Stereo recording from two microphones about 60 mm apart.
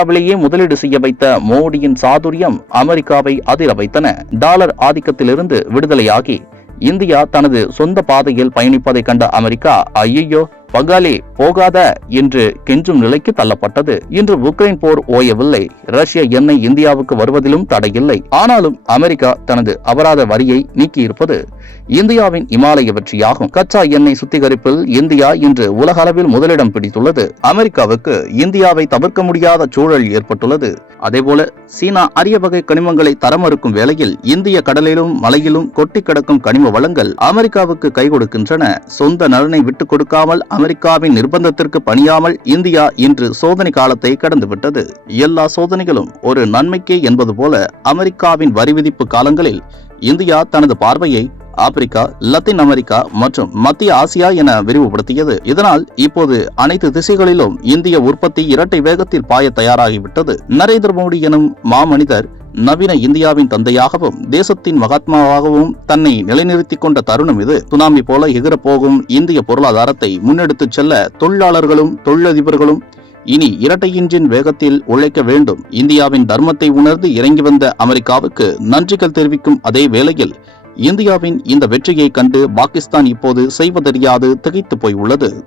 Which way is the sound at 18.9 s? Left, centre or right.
Left.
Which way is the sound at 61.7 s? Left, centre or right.
Left.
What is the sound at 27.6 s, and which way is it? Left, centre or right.
Speech, left.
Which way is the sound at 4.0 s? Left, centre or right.
Left.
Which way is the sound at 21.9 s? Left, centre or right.
Left.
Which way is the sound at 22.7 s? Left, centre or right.
Left.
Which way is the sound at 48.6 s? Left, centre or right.
Left.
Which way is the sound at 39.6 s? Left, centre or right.
Left.